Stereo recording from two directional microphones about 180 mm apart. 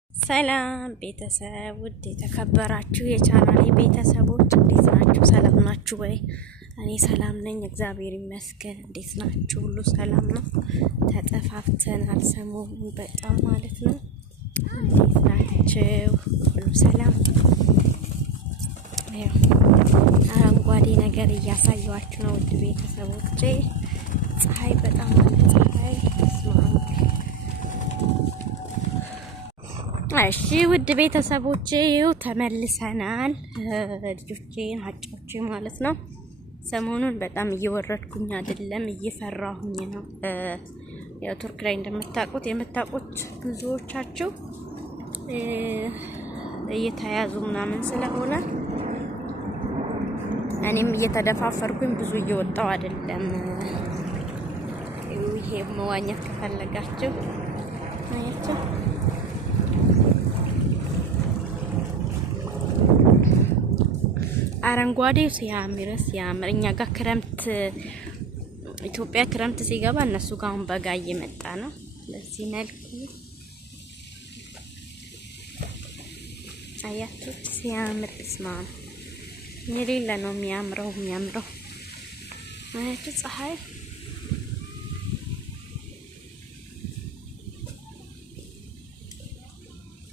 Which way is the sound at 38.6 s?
Centre (ahead or behind).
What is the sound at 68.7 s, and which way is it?
Speech, 5° right (ahead or behind).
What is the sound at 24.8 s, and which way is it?
Speech, 60° left (ahead or behind).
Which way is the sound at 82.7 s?
Centre (ahead or behind).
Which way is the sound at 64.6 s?
10° left (ahead or behind).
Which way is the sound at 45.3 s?
10° right (ahead or behind).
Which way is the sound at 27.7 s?
45° left (ahead or behind).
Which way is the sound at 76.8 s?
5° left (ahead or behind).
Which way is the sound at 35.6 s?
10° left (ahead or behind).